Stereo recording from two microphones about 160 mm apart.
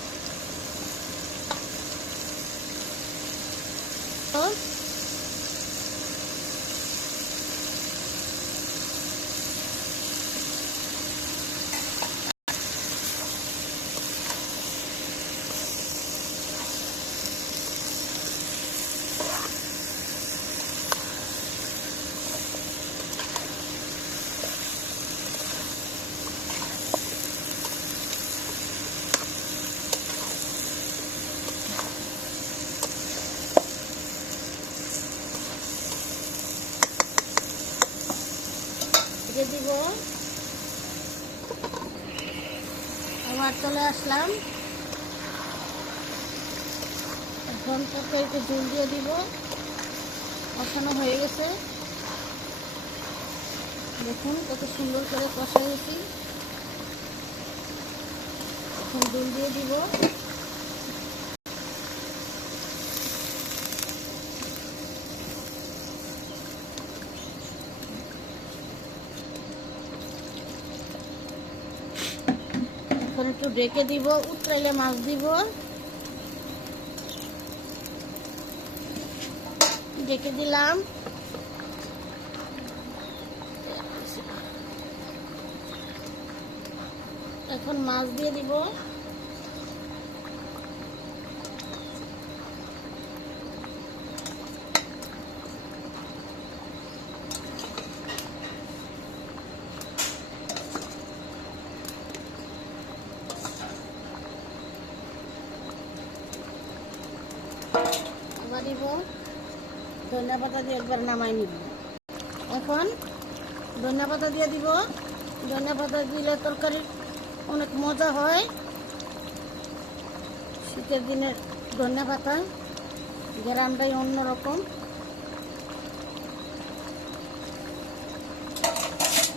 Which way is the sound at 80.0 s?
25° left (ahead or behind).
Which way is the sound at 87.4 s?
30° left (ahead or behind).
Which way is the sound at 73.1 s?
30° left (ahead or behind).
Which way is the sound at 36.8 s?
5° right (ahead or behind).